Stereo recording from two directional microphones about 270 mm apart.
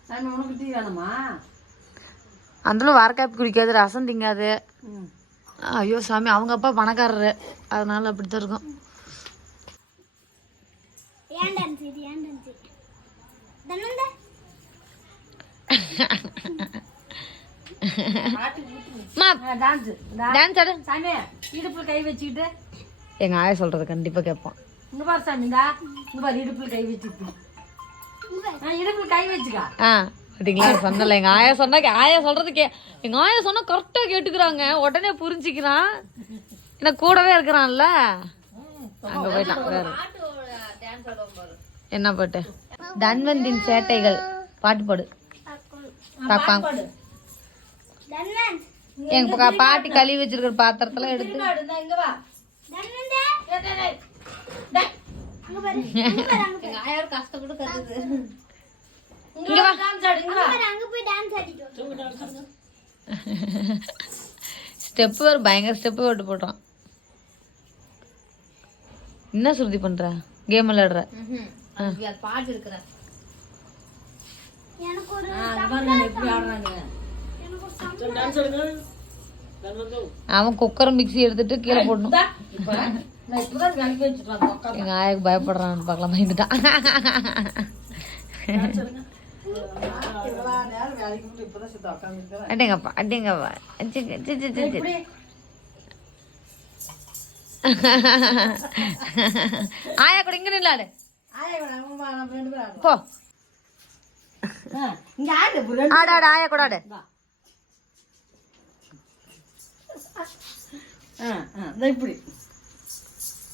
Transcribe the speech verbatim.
உனக்கு டீ வேணுமா? அதில் வாரக்காப்பி குடிக்காது, ரசம் திங்காது. ஐயோ சாமி, அவங்க அப்பா பணக்காரரு, அதனால அப்படித்தான் இருக்கும். எங்க ஆயா சொல்றது கண்டிப்பா கேட்பான். இங்க பாரு சாமிடா, இங்க பாரு இடுப்புல கை வச்சுட்டு. நான் இடுப்புல கை வச்சுக்கா. ஆ பாத்தீங்களா, சொன்னல எங்க ஆயா சொன்னா, ஆயா சொல்றது கே எங்க ஆயா சொன்னா கரெக்டா கேட்டுக்கிறாங்க, உடனே புரிஞ்சுக்கிறான். என்ன கூடவே இருக்கிறான்ல, அங்க போயிட்டான். வேற என்ன பாட்டு? தன்வந்தின் சேட்டைகள் பாட்டு பாடு. எங்க பாட்டி கழுவி வச்சிருக்கிற பாத்திரத்துல எடுத்து ஸ்டெப் வேறு பயங்கர ஸ்டெப்பு போட்டு போட்டான். என்ன சுருதி பண்ற? கேம் விளையாடுற? பாட்டு இருக்கிற அவன் குக்கர் மிக்சி எடுத்துட்டு கீழே போடணும். எங்க ஆயாக்கு பயப்படுறான்னு பார்க்கலாம், பயந்துட்டான். அடேங்கப்பா அடேங்கப்பா. ஆயா கூட இங்க நில்லாடு போ. ஆடு ஆடு ஆயா கூட ஆடு. இப்படி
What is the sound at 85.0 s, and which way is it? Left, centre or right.
Speech, centre.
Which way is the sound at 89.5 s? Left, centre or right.
Centre.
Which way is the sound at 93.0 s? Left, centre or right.
Centre.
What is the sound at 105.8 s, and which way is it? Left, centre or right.
A woman's voice, centre.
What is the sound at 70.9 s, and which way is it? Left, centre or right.
A woman's voice, centre.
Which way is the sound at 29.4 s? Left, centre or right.
Centre.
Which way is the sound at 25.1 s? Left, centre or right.
Centre.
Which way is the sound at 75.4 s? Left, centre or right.
Centre.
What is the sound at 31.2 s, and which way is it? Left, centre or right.
A woman's voice, centre.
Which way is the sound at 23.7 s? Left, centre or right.
Left.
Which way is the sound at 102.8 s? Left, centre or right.
Centre.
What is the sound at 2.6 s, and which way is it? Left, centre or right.
A woman's voice, centre.